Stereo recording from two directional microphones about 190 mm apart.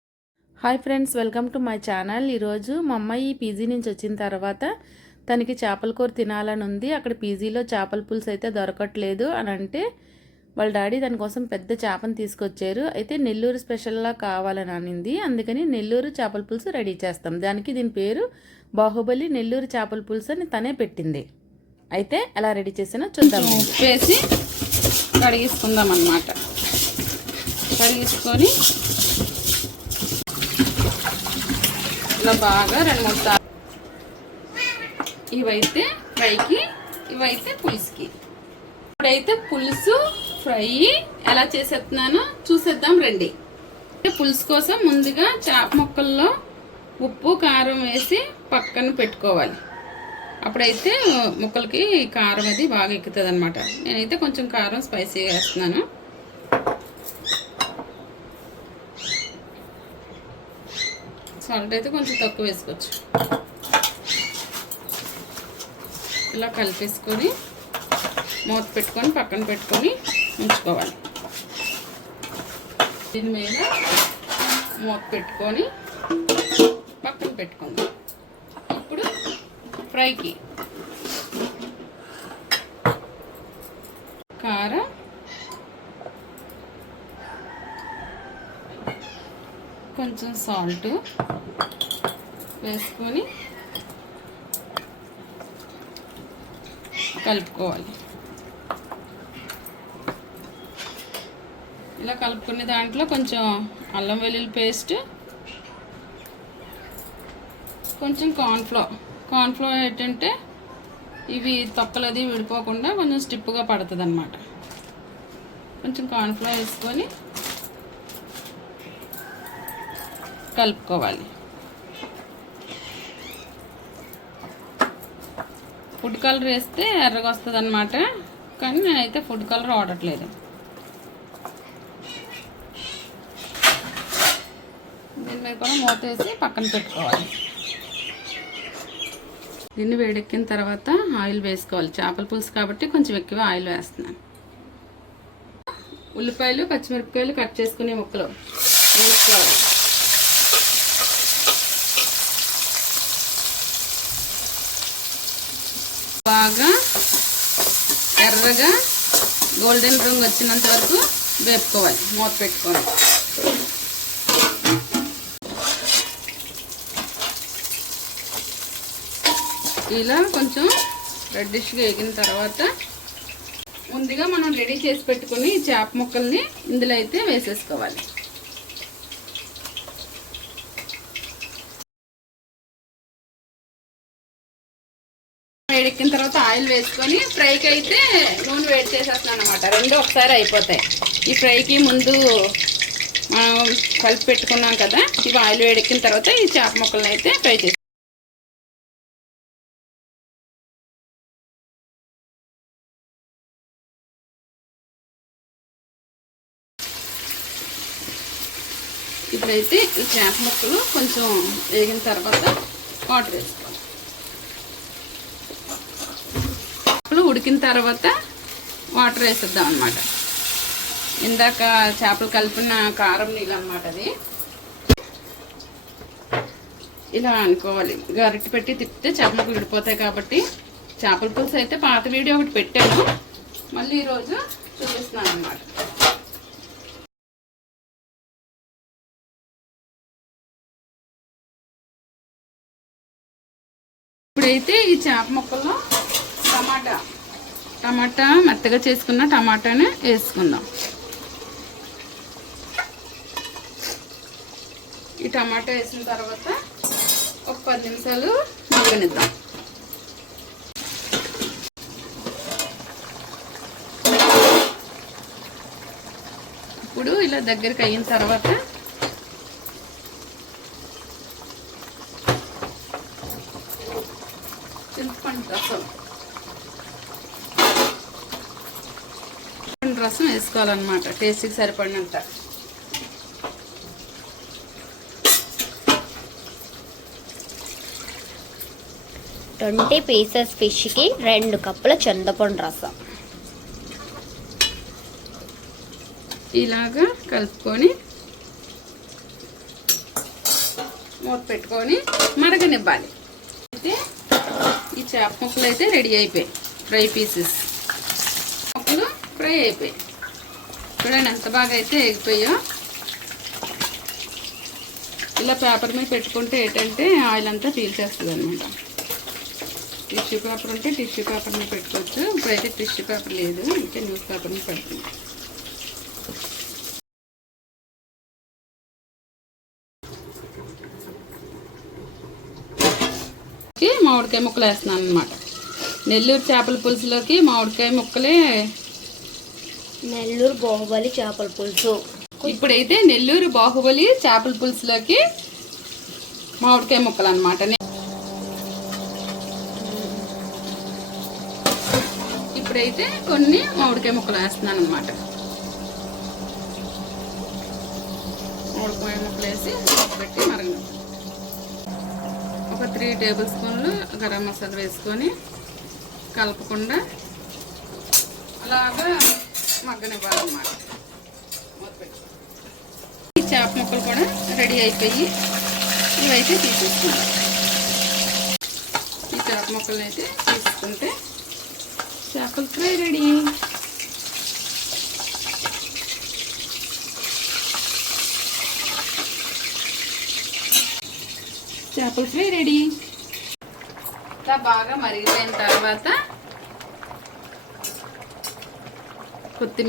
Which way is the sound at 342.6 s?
40° left (ahead or behind).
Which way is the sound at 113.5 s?
40° left (ahead or behind).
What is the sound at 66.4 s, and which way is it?
Speech, 50° left (ahead or behind).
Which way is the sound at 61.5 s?
50° left (ahead or behind).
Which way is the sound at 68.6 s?
45° left (ahead or behind).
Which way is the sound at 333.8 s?
30° left (ahead or behind).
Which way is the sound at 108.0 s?
40° left (ahead or behind).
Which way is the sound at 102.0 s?
40° left (ahead or behind).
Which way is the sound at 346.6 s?
35° left (ahead or behind).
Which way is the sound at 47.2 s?
40° left (ahead or behind).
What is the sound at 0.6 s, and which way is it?
A woman's voice, centre (ahead or behind).